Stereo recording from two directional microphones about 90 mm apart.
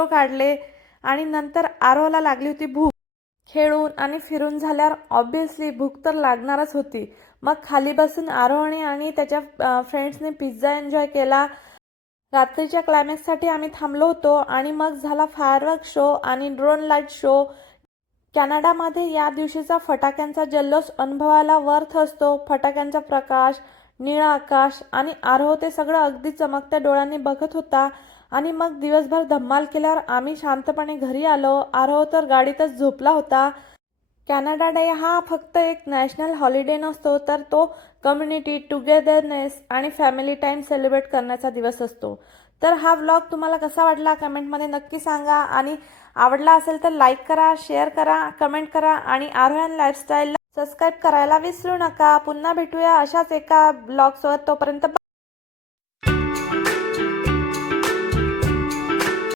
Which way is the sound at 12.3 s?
55° left (ahead or behind).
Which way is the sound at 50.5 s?
35° left (ahead or behind).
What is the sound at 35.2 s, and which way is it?
A woman's voice, 25° left (ahead or behind).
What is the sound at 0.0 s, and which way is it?
Speech, 40° left (ahead or behind).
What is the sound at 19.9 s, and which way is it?
A woman's voice, 45° left (ahead or behind).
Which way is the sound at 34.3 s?
45° left (ahead or behind).